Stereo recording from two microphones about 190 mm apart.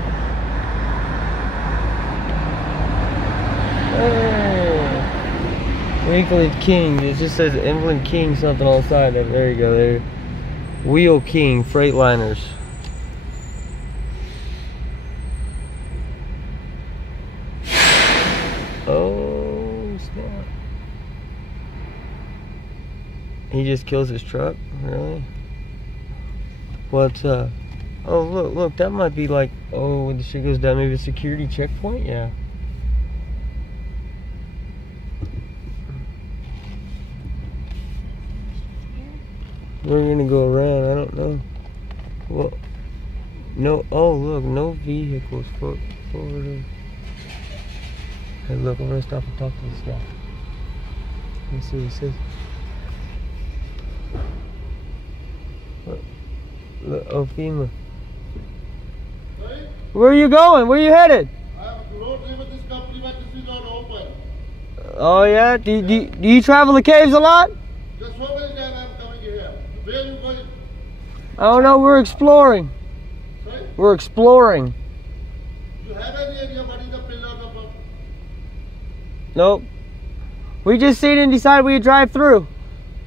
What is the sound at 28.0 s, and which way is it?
Speech, 20° left (ahead or behind).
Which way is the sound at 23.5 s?
40° left (ahead or behind).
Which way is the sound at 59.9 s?
5° left (ahead or behind).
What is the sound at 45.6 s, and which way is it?
Speech, 5° left (ahead or behind).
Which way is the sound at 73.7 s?
15° right (ahead or behind).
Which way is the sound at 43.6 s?
45° left (ahead or behind).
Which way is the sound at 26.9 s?
40° left (ahead or behind).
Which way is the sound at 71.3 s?
10° right (ahead or behind).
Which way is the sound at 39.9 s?
40° left (ahead or behind).